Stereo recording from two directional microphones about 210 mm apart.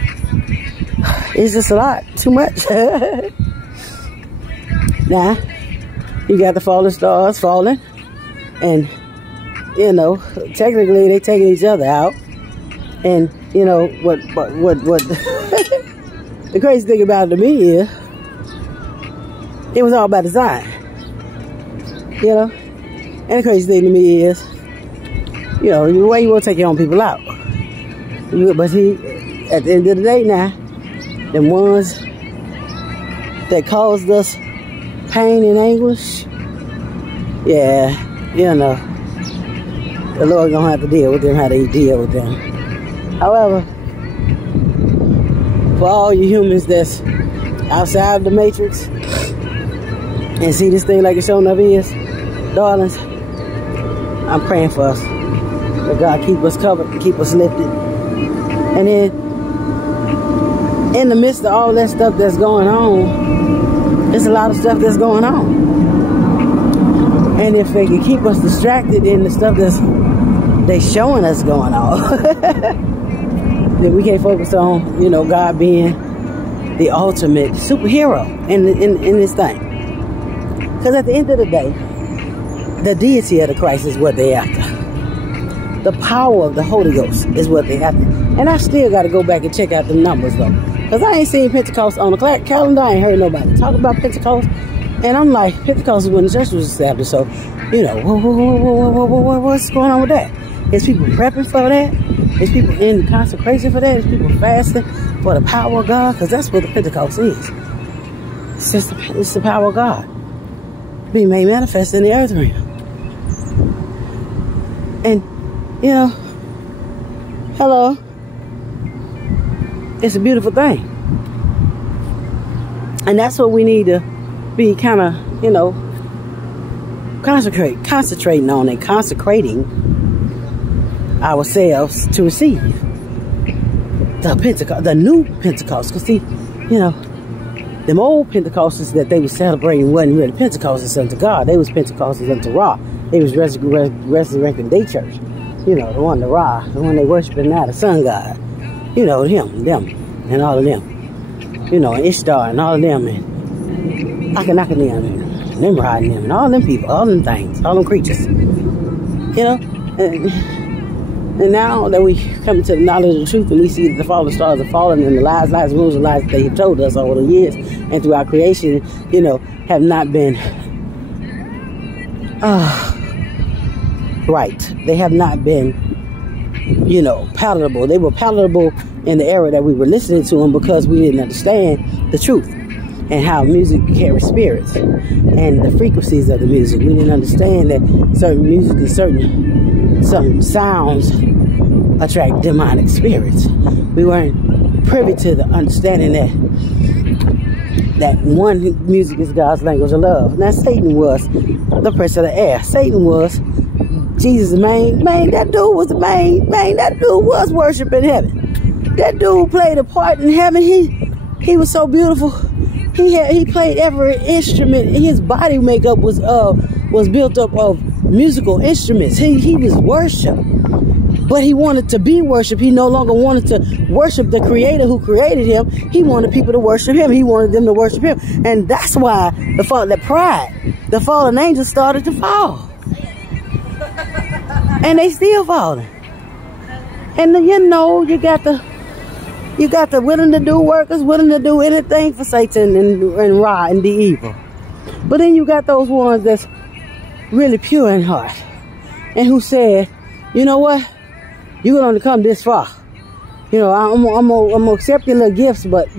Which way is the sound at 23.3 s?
15° right (ahead or behind).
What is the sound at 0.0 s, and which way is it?
Music, 55° left (ahead or behind).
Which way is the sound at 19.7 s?
10° right (ahead or behind).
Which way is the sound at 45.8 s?
20° right (ahead or behind).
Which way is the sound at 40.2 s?
5° right (ahead or behind).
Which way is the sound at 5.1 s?
15° right (ahead or behind).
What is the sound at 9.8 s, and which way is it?
Speech, 15° right (ahead or behind).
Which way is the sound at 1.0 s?
10° right (ahead or behind).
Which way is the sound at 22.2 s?
15° right (ahead or behind).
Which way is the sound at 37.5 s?
15° right (ahead or behind).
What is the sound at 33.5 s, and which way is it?
Speech, 20° right (ahead or behind).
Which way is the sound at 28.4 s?
10° right (ahead or behind).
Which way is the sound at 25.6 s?
15° right (ahead or behind).